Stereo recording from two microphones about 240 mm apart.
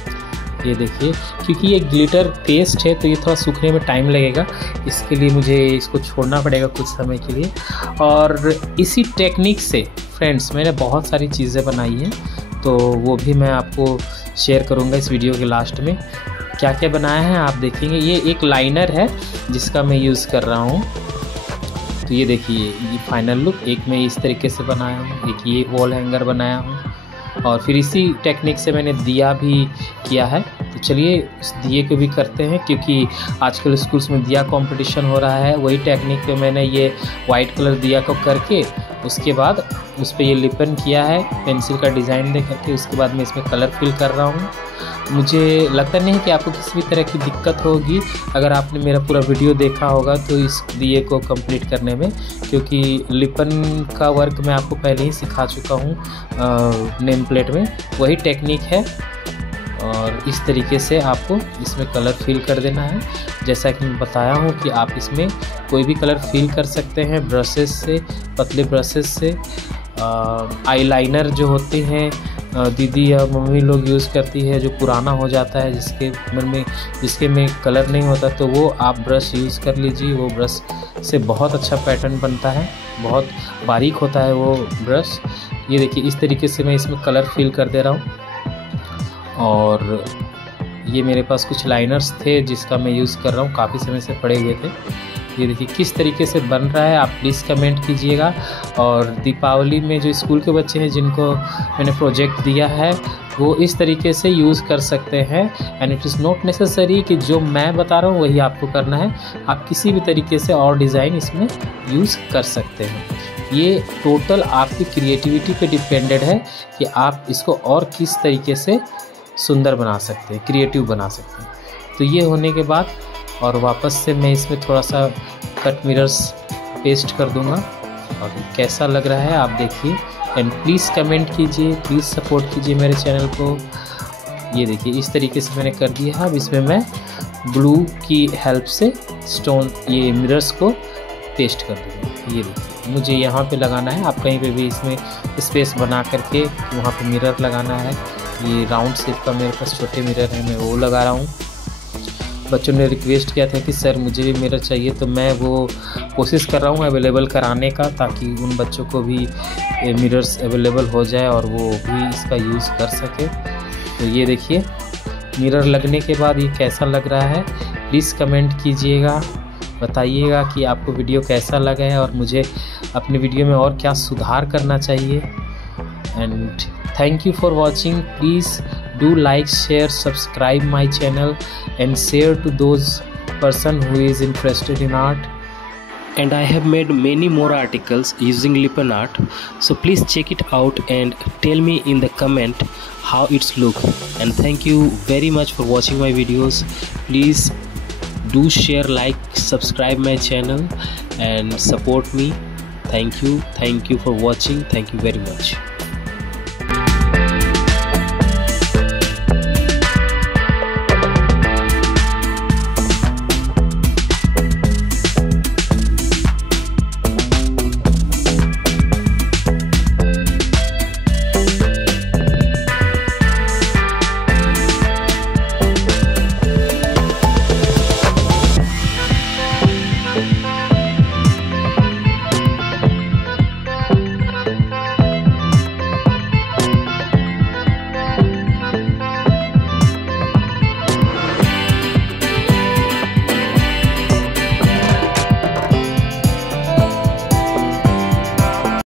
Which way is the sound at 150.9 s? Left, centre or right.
Centre.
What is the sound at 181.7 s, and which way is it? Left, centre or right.
Speech, centre.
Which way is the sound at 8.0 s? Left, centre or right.
Left.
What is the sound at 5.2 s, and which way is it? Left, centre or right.
Speech, centre.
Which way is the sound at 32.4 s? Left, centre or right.
Centre.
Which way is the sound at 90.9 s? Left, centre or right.
Centre.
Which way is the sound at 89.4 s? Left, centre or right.
Centre.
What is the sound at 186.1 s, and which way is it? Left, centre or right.
Speech, left.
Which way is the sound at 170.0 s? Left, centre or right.
Centre.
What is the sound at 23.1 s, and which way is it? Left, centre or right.
Speech, centre.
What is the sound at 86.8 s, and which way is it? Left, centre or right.
Speech, centre.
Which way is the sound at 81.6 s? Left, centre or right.
Centre.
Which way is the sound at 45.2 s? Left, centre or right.
Centre.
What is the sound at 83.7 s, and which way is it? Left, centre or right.
Speech, centre.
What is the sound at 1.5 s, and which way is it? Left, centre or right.
Speech, left.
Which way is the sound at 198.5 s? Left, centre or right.
Left.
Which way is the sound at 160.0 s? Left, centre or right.
Centre.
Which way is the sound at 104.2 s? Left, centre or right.
Centre.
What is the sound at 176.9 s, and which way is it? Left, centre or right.
Speech, centre.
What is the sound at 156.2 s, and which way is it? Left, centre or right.
Speech, centre.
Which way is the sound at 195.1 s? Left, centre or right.
Left.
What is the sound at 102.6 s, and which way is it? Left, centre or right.
Speech, centre.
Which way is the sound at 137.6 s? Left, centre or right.
Centre.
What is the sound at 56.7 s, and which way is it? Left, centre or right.
Speech, centre.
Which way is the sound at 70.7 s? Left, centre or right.
Centre.